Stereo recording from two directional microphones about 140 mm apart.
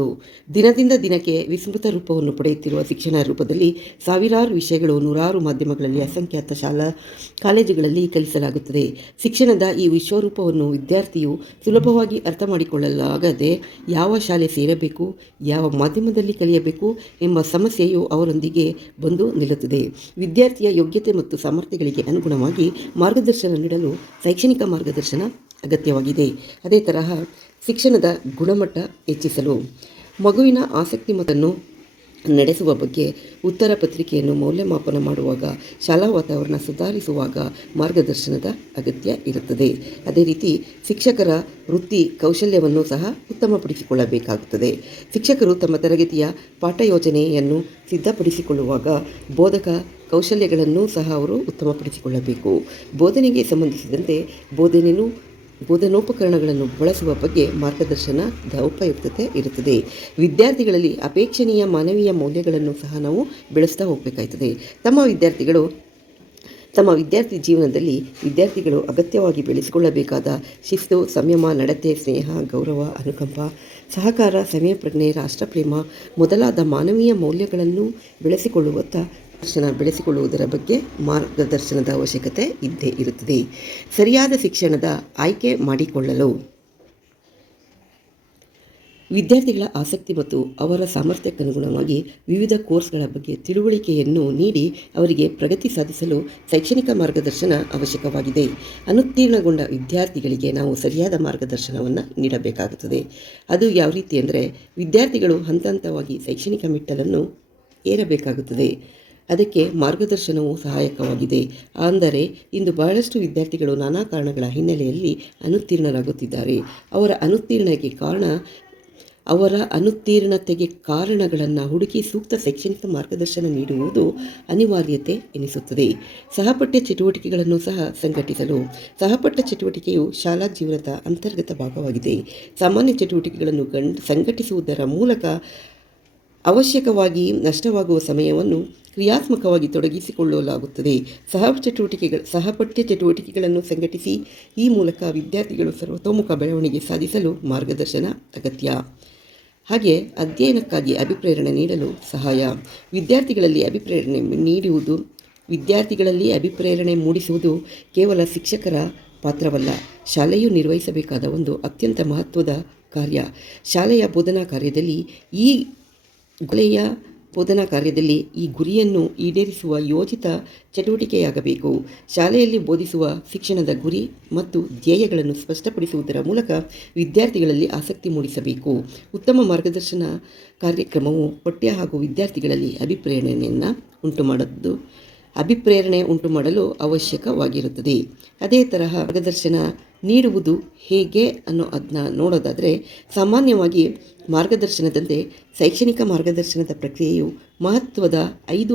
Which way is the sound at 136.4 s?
50° right (ahead or behind).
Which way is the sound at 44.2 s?
40° right (ahead or behind).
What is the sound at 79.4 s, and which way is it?
Speech, 30° right (ahead or behind).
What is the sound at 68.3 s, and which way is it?
A woman's voice, 55° right (ahead or behind).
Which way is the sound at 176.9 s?
50° right (ahead or behind).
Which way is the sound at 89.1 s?
50° right (ahead or behind).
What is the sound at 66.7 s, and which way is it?
A woman's voice, 40° right (ahead or behind).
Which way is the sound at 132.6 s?
50° right (ahead or behind).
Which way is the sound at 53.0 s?
55° right (ahead or behind).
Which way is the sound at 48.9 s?
55° right (ahead or behind).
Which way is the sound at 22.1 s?
50° right (ahead or behind).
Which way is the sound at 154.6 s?
50° right (ahead or behind).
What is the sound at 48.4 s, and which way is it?
Speech, 40° right (ahead or behind).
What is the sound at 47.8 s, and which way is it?
Speech, 55° right (ahead or behind).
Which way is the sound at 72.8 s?
55° right (ahead or behind).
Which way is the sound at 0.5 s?
40° right (ahead or behind).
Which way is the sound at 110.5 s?
45° right (ahead or behind).